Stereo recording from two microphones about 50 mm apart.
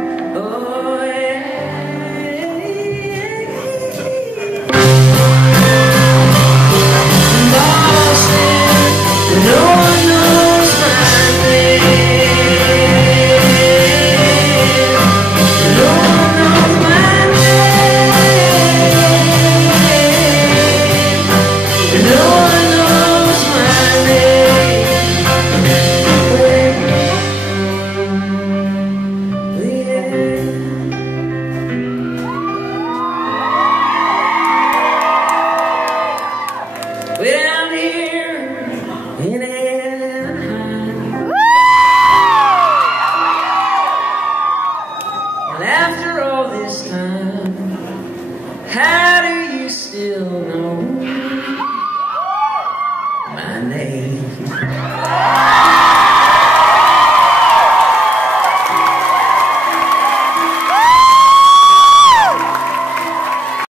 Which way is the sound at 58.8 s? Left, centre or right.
Centre.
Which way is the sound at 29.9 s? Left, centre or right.
Right.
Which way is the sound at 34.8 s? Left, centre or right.
Left.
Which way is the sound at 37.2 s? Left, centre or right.
Right.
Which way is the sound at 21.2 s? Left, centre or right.
Centre.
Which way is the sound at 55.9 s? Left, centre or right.
Centre.